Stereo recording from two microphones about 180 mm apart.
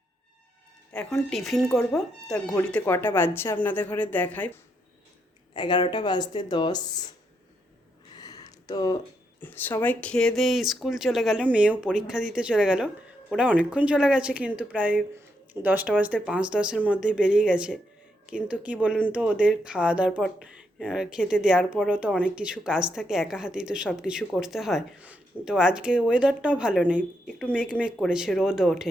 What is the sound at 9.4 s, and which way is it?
Speech, 10° left (ahead or behind).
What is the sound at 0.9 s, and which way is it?
Speech, centre (ahead or behind).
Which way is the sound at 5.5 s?
25° left (ahead or behind).